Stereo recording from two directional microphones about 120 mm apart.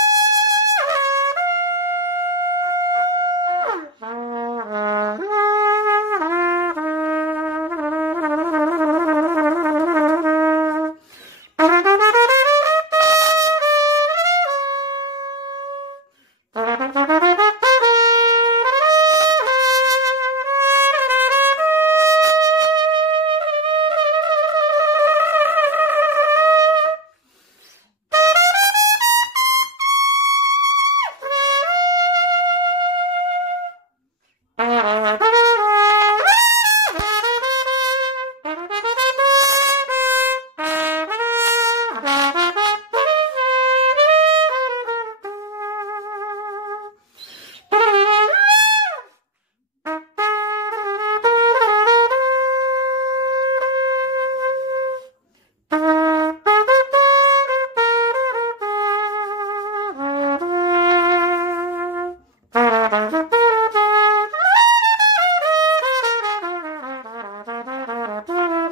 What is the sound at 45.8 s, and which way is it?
Music, 30° right (ahead or behind).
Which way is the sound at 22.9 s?
45° right (ahead or behind).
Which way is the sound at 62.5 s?
30° right (ahead or behind).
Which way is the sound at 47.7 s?
50° right (ahead or behind).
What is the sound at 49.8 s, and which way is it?
Trumpet, 25° right (ahead or behind).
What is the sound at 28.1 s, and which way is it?
Trumpet, 25° right (ahead or behind).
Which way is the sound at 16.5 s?
35° right (ahead or behind).